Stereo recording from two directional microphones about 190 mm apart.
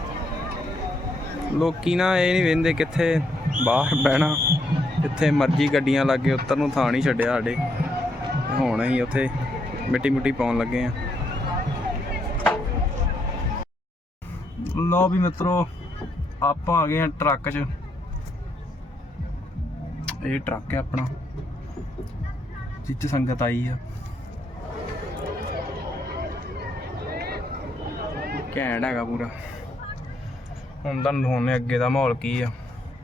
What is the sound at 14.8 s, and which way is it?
Speech, 10° left (ahead or behind).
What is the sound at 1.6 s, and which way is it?
Speech, 5° right (ahead or behind).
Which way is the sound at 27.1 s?
55° right (ahead or behind).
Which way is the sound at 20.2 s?
10° left (ahead or behind).